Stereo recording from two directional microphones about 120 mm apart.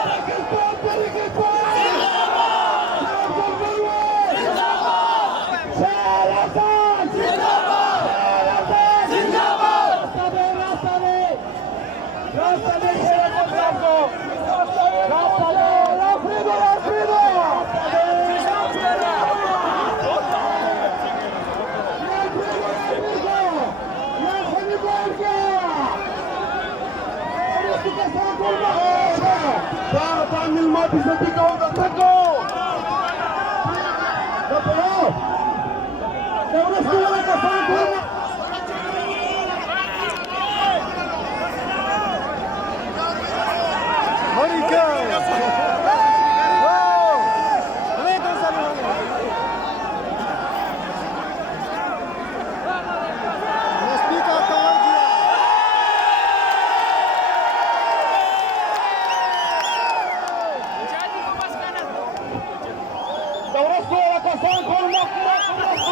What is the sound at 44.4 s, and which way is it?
Run, 5° left (ahead or behind).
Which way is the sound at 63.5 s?
80° right.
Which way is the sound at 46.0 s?
15° right (ahead or behind).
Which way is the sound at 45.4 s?
25° right (ahead or behind).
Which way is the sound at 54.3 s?
30° left (ahead or behind).